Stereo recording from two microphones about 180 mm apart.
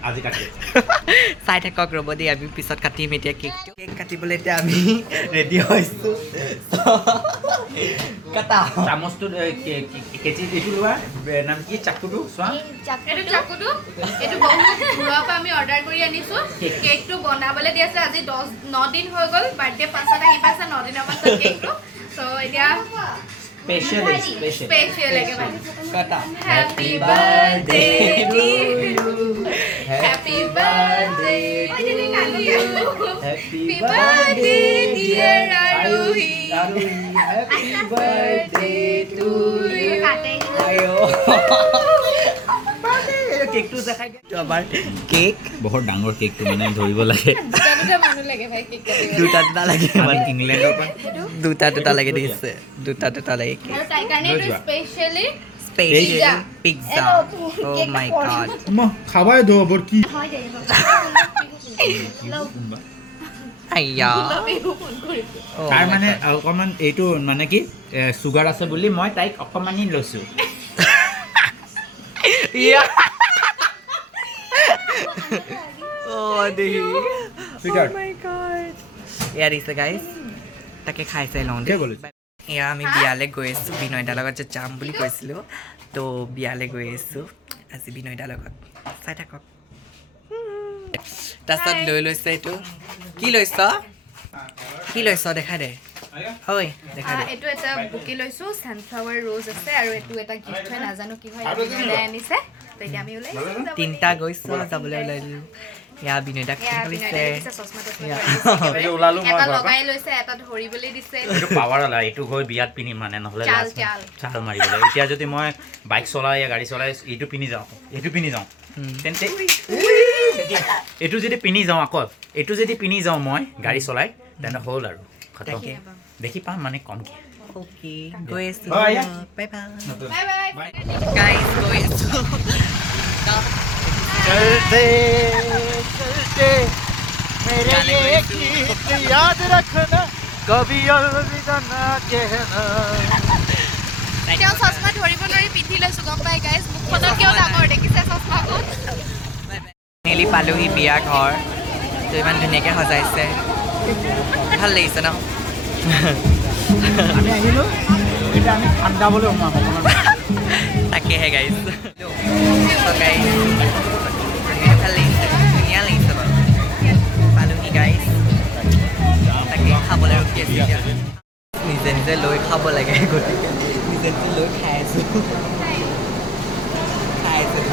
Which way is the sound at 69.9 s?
65° left (ahead or behind).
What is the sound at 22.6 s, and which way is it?
Music, 10° left (ahead or behind).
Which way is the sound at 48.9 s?
20° right (ahead or behind).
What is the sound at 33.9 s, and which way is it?
Child singing, 5° left (ahead or behind).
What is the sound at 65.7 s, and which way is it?
Speech, 55° left (ahead or behind).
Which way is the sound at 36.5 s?
35° right (ahead or behind).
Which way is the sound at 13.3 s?
10° left (ahead or behind).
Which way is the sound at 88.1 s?
Centre (ahead or behind).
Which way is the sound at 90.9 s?
30° right (ahead or behind).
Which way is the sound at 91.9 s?
30° right (ahead or behind).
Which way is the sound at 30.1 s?
20° left (ahead or behind).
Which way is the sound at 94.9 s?
5° left (ahead or behind).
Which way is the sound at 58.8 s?
60° left (ahead or behind).